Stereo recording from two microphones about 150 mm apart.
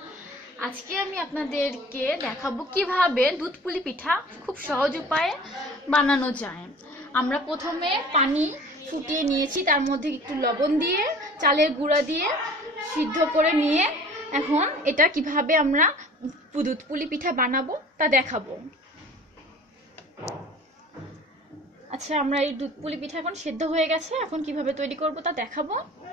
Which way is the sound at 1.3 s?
15° left (ahead or behind).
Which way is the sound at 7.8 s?
45° right (ahead or behind).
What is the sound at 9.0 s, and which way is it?
A woman's voice, 60° right (ahead or behind).